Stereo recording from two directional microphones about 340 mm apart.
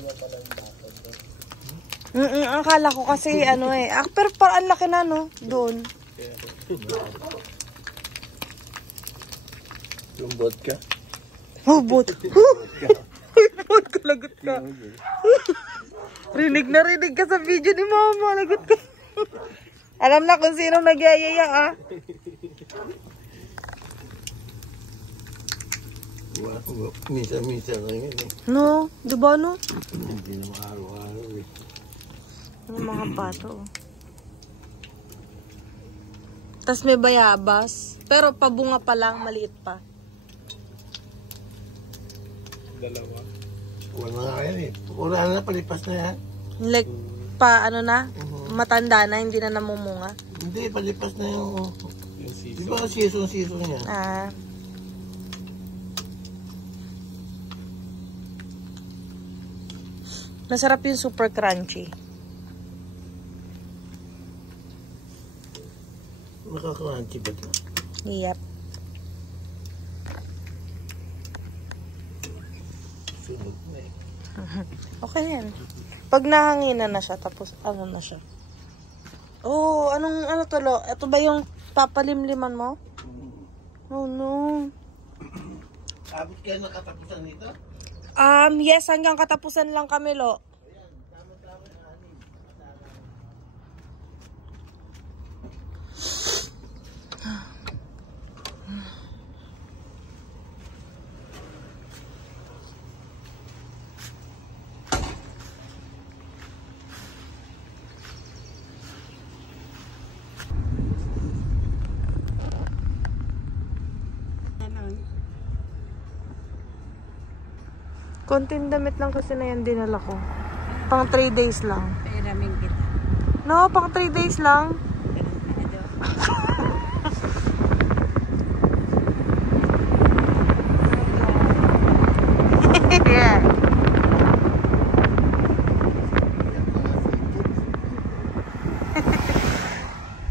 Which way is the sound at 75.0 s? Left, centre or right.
Centre.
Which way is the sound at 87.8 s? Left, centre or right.
Right.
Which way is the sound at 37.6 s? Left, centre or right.
Right.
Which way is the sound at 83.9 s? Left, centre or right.
Centre.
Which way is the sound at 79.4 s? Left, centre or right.
Centre.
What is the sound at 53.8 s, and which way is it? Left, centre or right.
A woman's voice, centre.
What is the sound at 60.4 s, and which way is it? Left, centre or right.
A woman's voice, centre.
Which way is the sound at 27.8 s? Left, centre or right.
Centre.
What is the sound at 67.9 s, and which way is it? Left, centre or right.
Speech, centre.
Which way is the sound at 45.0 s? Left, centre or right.
Centre.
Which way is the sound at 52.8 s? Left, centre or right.
Right.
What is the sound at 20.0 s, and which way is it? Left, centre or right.
Speech, centre.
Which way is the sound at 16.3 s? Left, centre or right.
Centre.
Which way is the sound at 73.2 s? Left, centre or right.
Right.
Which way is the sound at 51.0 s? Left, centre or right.
Centre.